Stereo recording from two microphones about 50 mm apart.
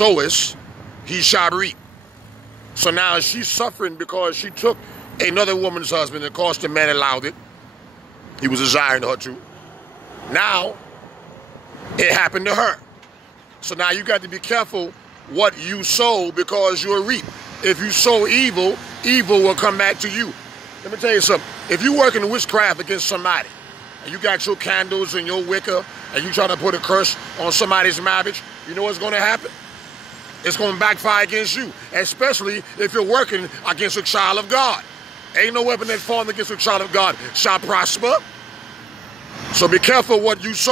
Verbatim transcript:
sowest, he shall reap. So now she's suffering because she took another woman's husband, and of course the man allowed it. He was desiring her to. Now, it happened to her. So now you got to be careful what you sow, because you'll reap. If you sow evil, evil will come back to you. Let me tell you something. If you work in witchcraft against somebody, and you got your candles and your Wicca, and you try to put a curse on somebody's marriage, you know what's going to happen? It's going to backfire against you, especially if you're working against a child of God. Ain't no weapon that formed against a child of God shall prosper. So be careful what you sow.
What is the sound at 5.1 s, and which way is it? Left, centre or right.
Speech, centre.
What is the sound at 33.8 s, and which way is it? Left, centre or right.
Speech, centre.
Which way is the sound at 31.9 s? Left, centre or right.
Left.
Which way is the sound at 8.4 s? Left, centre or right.
Centre.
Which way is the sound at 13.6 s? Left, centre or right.
Centre.